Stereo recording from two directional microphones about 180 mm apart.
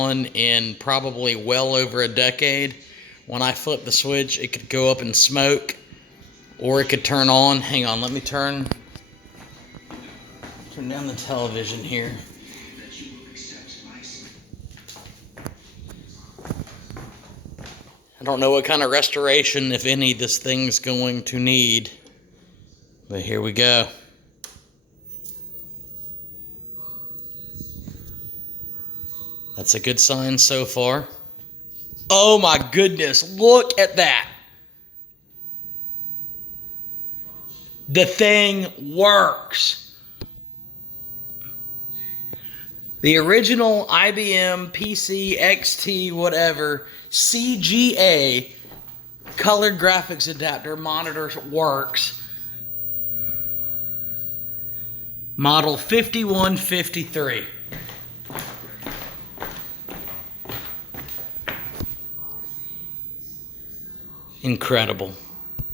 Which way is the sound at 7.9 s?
10° right (ahead or behind).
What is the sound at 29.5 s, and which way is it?
Speech, 10° left (ahead or behind).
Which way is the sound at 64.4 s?
Centre (ahead or behind).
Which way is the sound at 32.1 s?
Centre (ahead or behind).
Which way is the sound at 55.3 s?
Centre (ahead or behind).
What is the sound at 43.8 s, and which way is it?
Speech, 10° left (ahead or behind).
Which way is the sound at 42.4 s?
5° right (ahead or behind).